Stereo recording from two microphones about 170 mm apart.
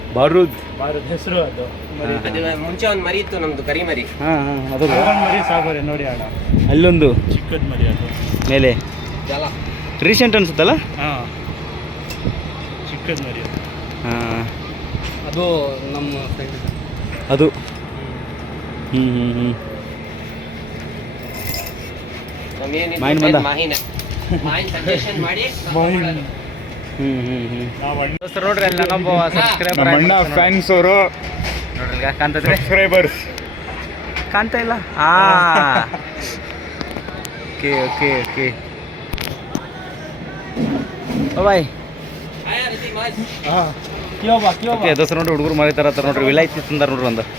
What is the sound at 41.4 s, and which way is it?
Speech, 5° right (ahead or behind).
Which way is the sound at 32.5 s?
5° right (ahead or behind).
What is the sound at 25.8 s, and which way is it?
Speech, 40° left (ahead or behind).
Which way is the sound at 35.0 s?
15° left (ahead or behind).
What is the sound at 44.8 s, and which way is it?
Speech, 5° right (ahead or behind).